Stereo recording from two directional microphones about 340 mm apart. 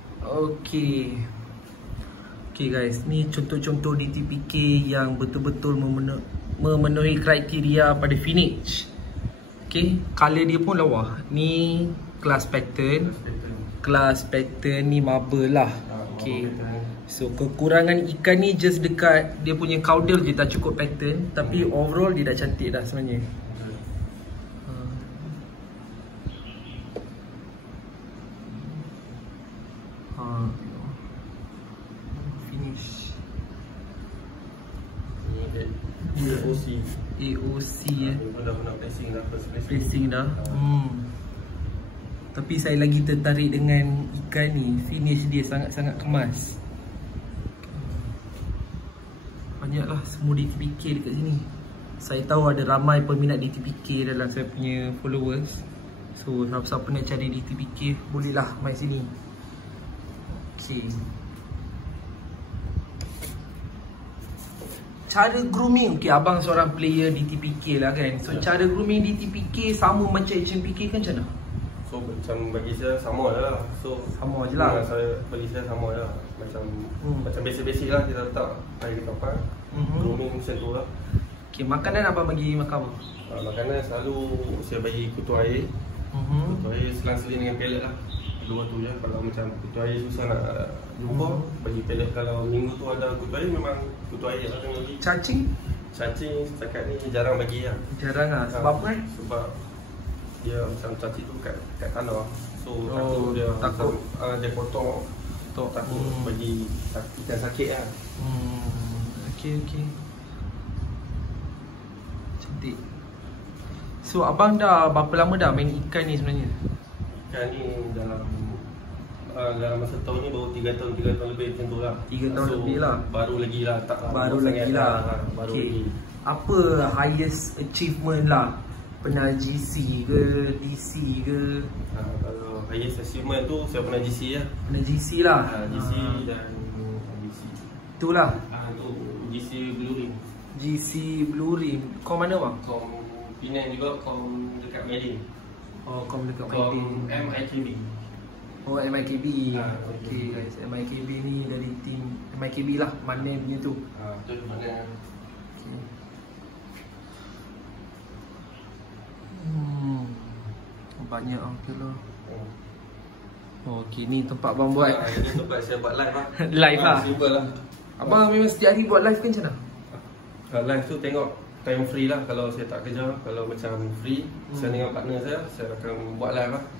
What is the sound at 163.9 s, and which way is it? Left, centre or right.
A man's voice, centre.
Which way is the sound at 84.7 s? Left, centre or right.
Right.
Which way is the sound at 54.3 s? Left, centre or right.
Left.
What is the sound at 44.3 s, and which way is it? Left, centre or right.
A man's voice, centre.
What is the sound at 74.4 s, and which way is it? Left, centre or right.
A man's voice, centre.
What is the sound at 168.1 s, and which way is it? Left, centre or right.
A man's voice, centre.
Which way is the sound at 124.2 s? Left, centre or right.
Centre.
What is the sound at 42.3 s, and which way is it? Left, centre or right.
A man's voice, centre.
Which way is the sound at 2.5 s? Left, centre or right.
Centre.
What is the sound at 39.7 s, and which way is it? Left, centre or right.
Speech, centre.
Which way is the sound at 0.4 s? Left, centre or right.
Centre.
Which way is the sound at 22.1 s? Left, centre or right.
Centre.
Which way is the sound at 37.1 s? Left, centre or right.
Centre.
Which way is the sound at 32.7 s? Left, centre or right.
Centre.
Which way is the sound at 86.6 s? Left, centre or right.
Right.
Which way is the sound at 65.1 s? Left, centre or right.
Centre.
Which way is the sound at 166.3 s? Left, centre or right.
Centre.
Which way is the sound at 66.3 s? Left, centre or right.
Centre.